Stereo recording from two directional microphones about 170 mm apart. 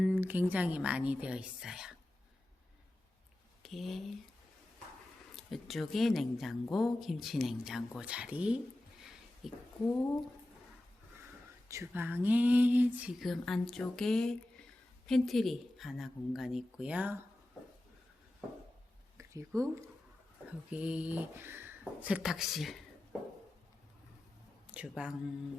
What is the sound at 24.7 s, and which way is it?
Speech, 5° right (ahead or behind).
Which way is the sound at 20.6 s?
5° right (ahead or behind).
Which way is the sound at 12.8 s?
5° right (ahead or behind).